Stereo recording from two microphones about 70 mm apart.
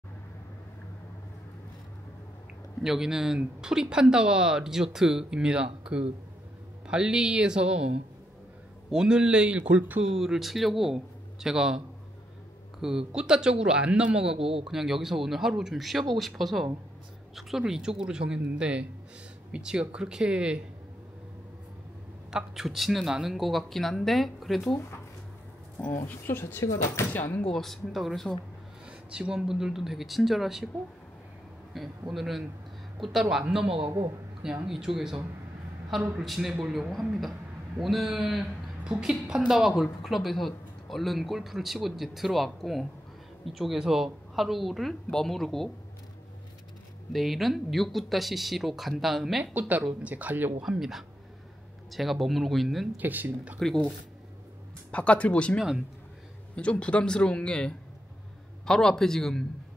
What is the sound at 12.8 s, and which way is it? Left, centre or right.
A man's voice, centre.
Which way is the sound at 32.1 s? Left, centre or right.
Centre.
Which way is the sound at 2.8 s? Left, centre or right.
Centre.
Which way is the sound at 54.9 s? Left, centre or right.
Centre.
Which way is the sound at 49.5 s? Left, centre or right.
Right.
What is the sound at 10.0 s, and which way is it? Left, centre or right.
Speech, centre.